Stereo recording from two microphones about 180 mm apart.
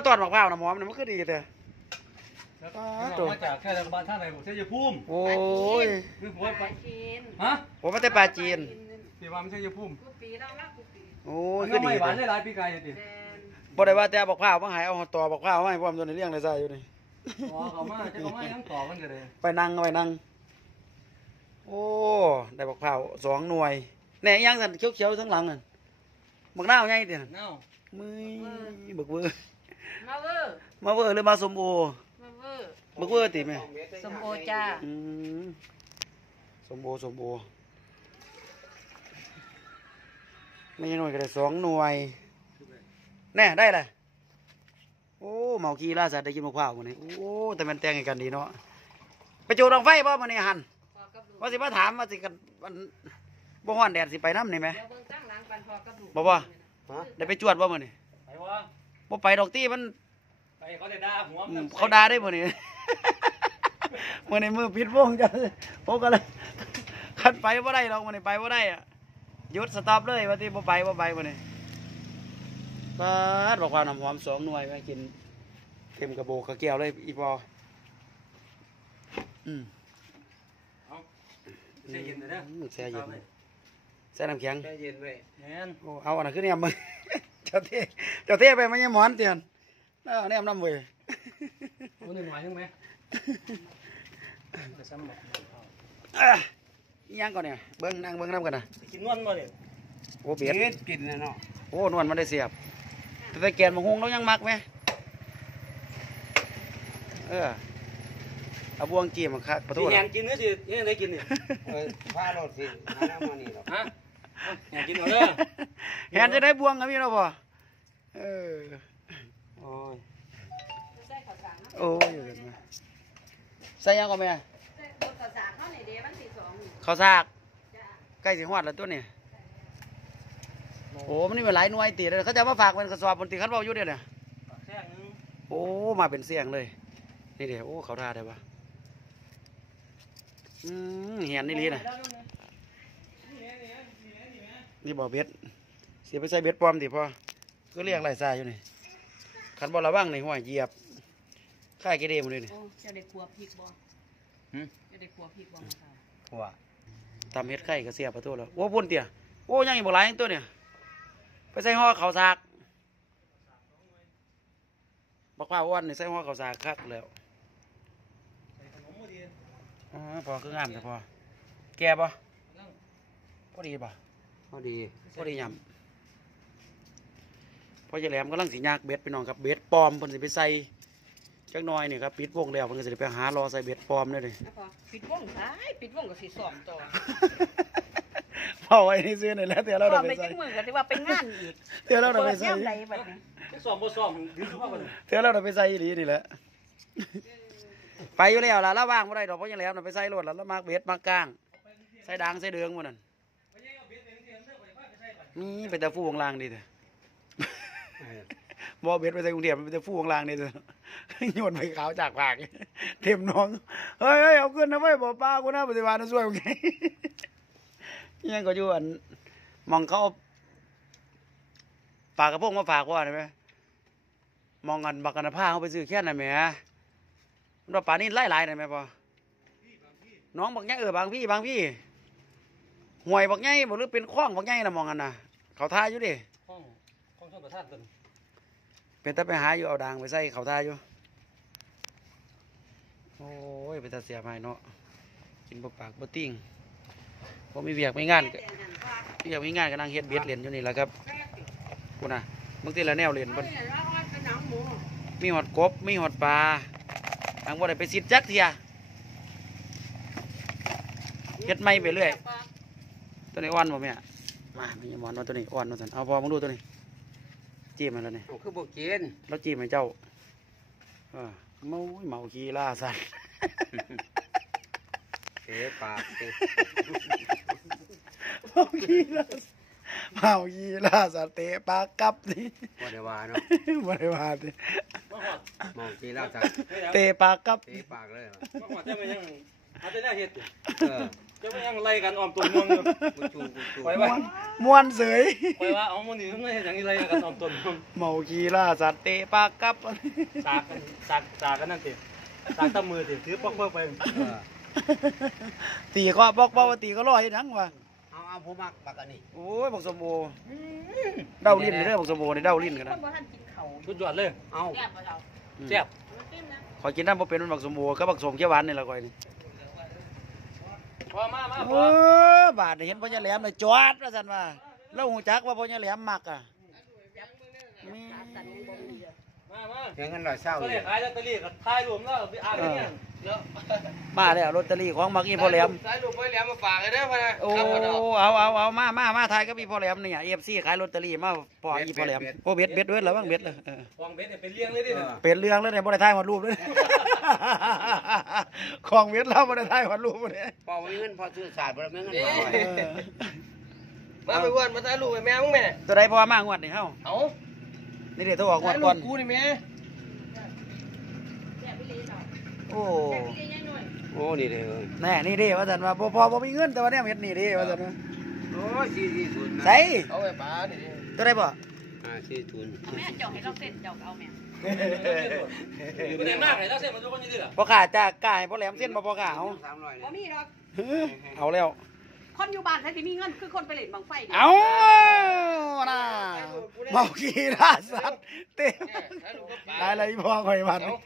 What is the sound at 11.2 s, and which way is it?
Speech, 15° left (ahead or behind).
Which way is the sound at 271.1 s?
5° right (ahead or behind).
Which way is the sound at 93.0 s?
25° right (ahead or behind).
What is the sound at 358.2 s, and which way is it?
Speech, 15° right (ahead or behind).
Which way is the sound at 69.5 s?
5° right (ahead or behind).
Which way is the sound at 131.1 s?
25° left (ahead or behind).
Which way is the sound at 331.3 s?
20° right (ahead or behind).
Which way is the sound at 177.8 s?
10° right (ahead or behind).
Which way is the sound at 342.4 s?
40° right (ahead or behind).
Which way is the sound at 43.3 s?
10° right (ahead or behind).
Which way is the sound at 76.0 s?
25° right (ahead or behind).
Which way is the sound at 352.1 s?
25° right (ahead or behind).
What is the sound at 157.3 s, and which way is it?
Speech, 5° right (ahead or behind).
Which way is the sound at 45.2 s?
15° right (ahead or behind).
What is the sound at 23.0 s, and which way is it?
Speech, 15° right (ahead or behind).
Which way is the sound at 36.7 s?
5° left (ahead or behind).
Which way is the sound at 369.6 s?
15° right (ahead or behind).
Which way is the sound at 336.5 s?
Centre (ahead or behind).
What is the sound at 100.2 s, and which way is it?
A man's voice, 5° left (ahead or behind).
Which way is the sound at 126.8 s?
10° left (ahead or behind).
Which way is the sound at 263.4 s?
5° right (ahead or behind).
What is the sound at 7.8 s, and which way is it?
A man's voice, 5° right (ahead or behind).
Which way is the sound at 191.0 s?
10° left (ahead or behind).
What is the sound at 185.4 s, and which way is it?
A woman's voice, 40° left (ahead or behind).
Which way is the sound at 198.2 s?
15° right (ahead or behind).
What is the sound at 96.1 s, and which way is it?
Speech, 40° right (ahead or behind).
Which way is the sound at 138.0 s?
Centre (ahead or behind).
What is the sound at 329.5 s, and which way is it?
Speech, 35° left (ahead or behind).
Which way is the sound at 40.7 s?
10° right (ahead or behind).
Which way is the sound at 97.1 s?
10° right (ahead or behind).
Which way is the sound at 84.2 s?
10° right (ahead or behind).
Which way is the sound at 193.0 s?
10° right (ahead or behind).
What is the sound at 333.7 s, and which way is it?
Speech, 10° right (ahead or behind).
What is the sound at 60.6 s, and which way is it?
A man's voice, 50° right (ahead or behind).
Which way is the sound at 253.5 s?
60° left (ahead or behind).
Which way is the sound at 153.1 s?
65° left (ahead or behind).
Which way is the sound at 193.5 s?
50° left (ahead or behind).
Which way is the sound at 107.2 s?
10° right (ahead or behind).